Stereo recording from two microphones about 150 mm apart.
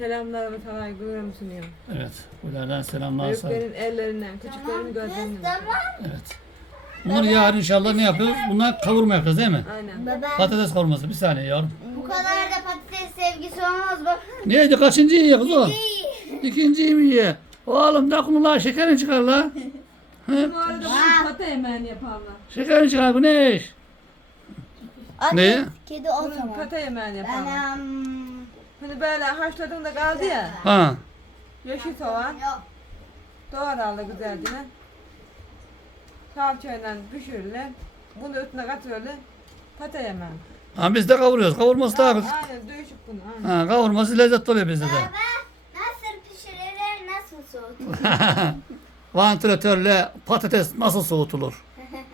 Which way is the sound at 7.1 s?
35° right (ahead or behind).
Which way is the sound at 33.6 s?
15° right (ahead or behind).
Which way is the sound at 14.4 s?
50° right (ahead or behind).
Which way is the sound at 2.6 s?
50° right (ahead or behind).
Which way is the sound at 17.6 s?
10° right (ahead or behind).